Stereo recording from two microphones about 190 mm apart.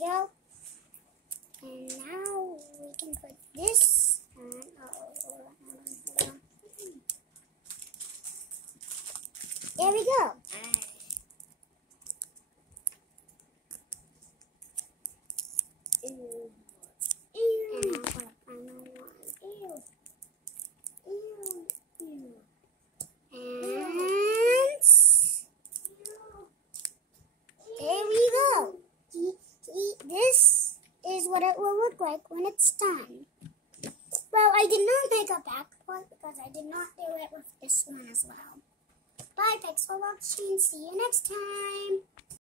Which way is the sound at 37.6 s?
25° right (ahead or behind).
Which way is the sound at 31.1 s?
35° right (ahead or behind).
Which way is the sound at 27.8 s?
35° right (ahead or behind).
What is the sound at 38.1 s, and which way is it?
A child's voice, 40° right (ahead or behind).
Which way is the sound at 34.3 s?
30° right (ahead or behind).